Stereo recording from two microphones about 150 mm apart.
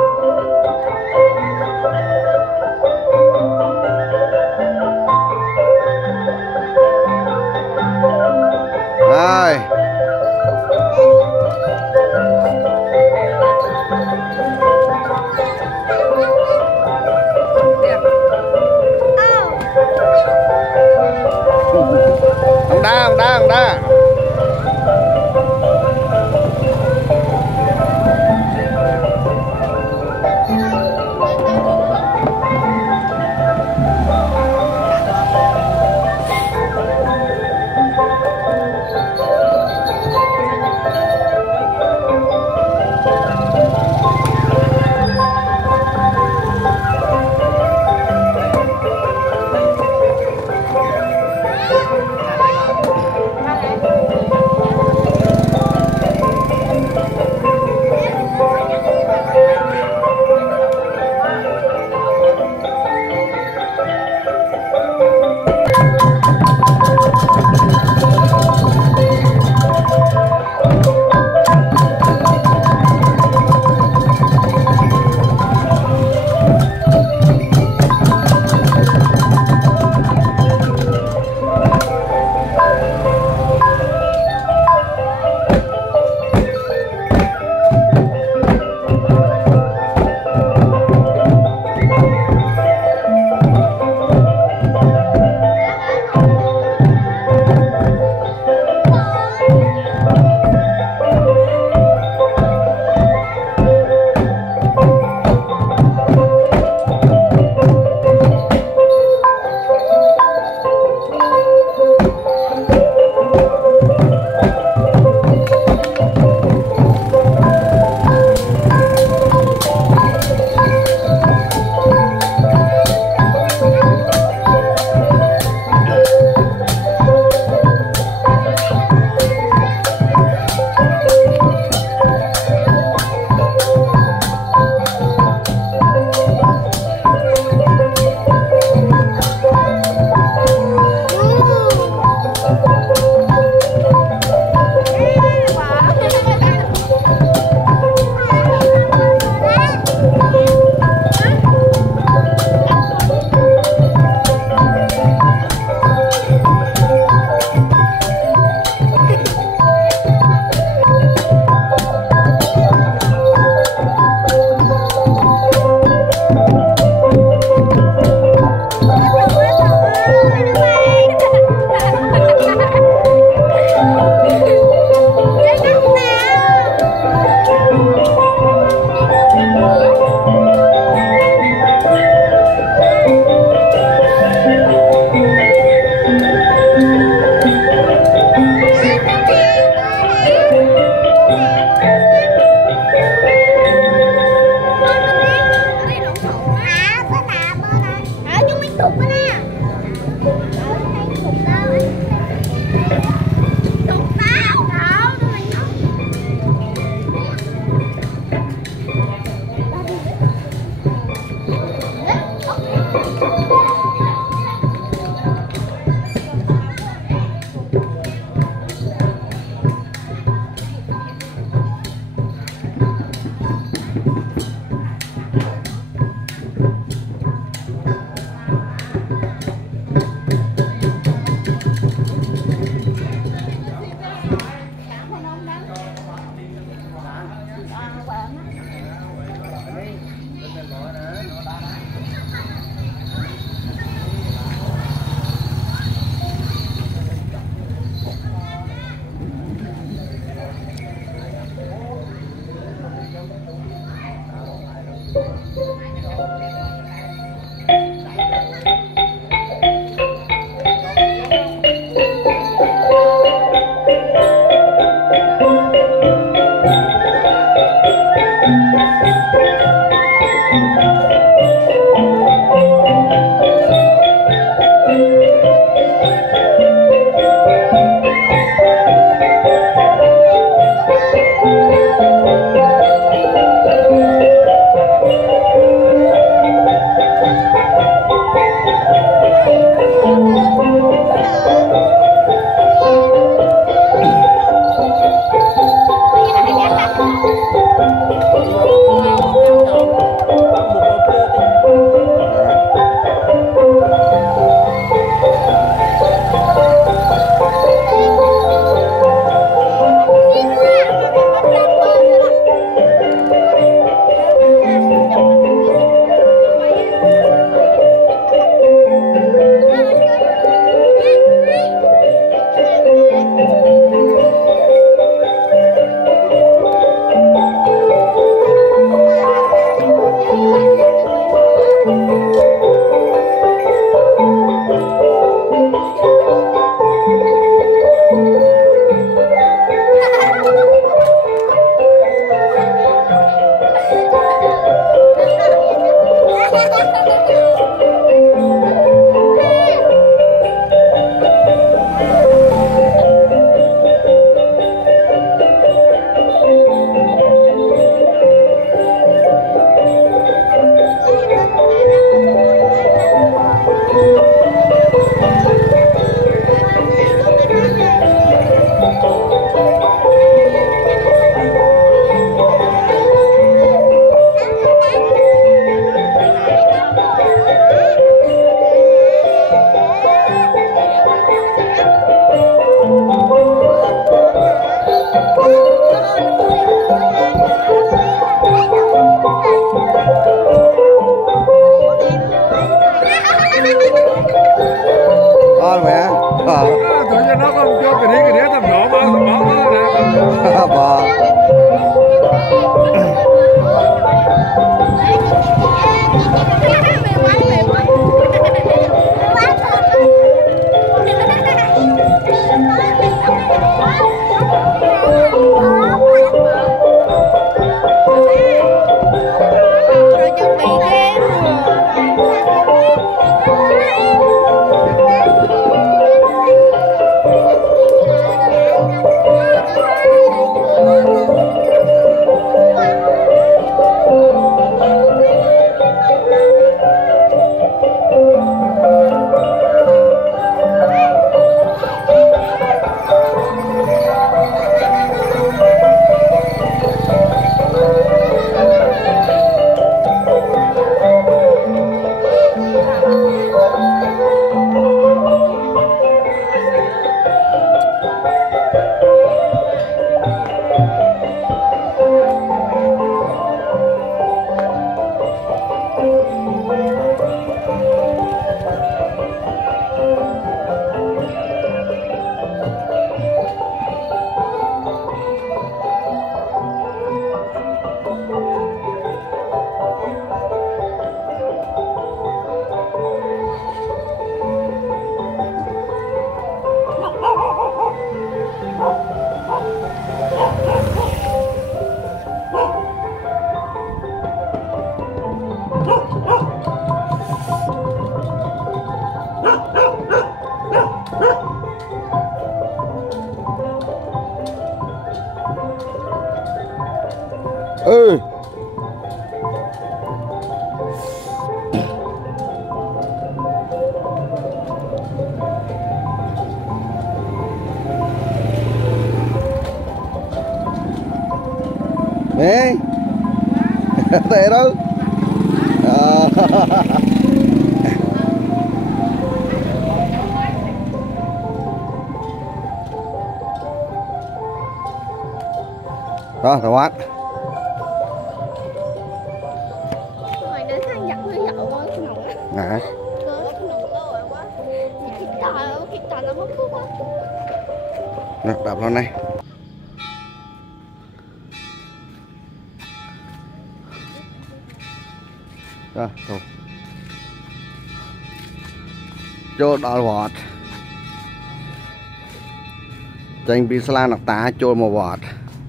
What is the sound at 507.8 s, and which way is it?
Music, 30° right (ahead or behind).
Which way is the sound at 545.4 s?
30° left (ahead or behind).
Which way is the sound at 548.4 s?
5° left (ahead or behind).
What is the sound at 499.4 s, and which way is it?
Music, 90° left.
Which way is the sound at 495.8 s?
45° left (ahead or behind).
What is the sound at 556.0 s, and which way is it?
Speech, 5° right (ahead or behind).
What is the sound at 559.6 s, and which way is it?
Speech, 5° left (ahead or behind).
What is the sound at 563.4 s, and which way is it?
Speech, 10° left (ahead or behind).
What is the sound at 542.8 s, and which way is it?
Howl, 50° left (ahead or behind).